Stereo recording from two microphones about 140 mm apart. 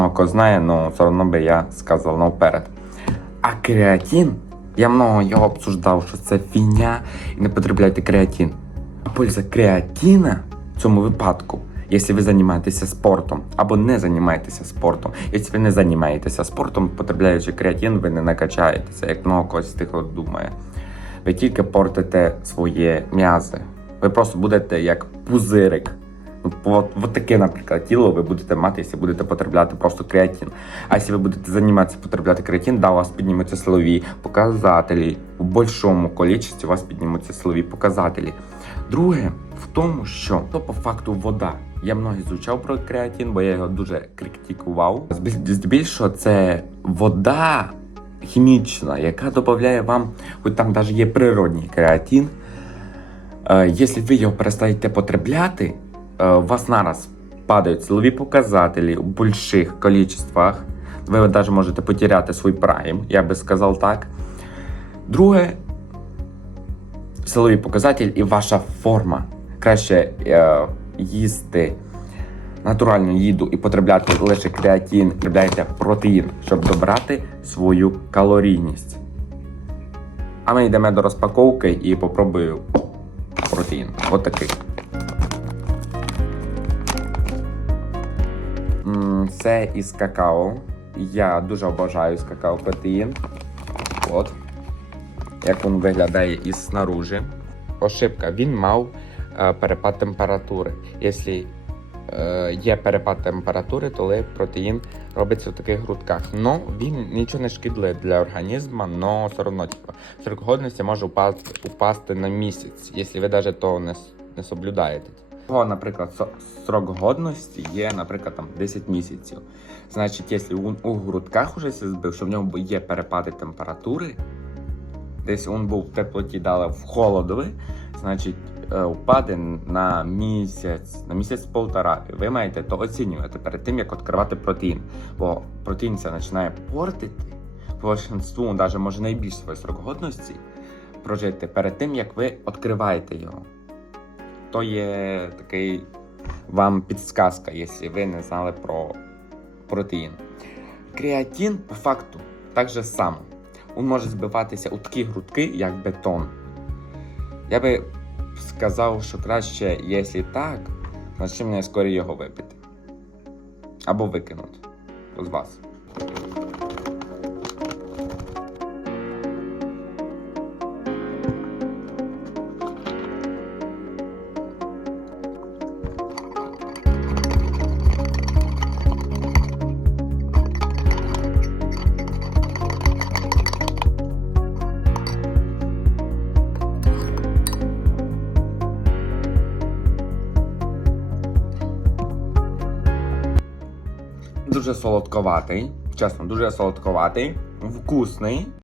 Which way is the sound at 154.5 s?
5° left (ahead or behind).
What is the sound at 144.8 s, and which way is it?
Speech, 5° left (ahead or behind).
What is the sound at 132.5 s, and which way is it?
Speech, 5° left (ahead or behind).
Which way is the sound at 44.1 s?
5° right (ahead or behind).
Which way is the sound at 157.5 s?
5° left (ahead or behind).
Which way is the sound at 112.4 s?
35° right (ahead or behind).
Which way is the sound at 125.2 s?
5° left (ahead or behind).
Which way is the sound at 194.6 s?
5° left (ahead or behind).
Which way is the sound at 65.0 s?
5° right (ahead or behind).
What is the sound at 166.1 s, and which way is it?
Music, 5° left (ahead or behind).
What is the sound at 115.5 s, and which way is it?
Speech, 5° left (ahead or behind).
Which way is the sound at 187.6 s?
Centre (ahead or behind).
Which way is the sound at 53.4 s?
5° right (ahead or behind).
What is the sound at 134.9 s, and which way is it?
Speech, centre (ahead or behind).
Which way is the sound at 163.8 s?
5° left (ahead or behind).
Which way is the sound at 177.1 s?
5° left (ahead or behind).